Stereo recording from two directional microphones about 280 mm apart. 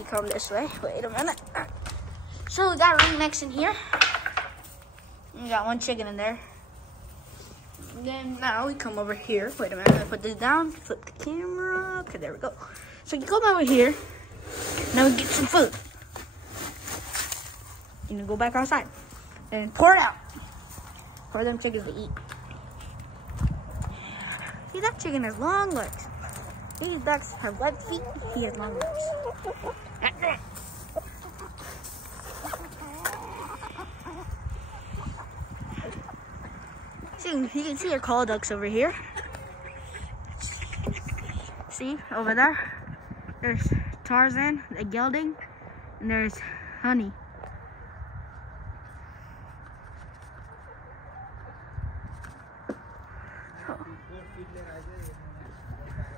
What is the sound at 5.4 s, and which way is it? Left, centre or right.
A child's voice, centre.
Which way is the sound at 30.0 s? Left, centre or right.
Right.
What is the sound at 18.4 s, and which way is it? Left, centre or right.
A child's voice, centre.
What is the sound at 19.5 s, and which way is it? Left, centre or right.
Speech, centre.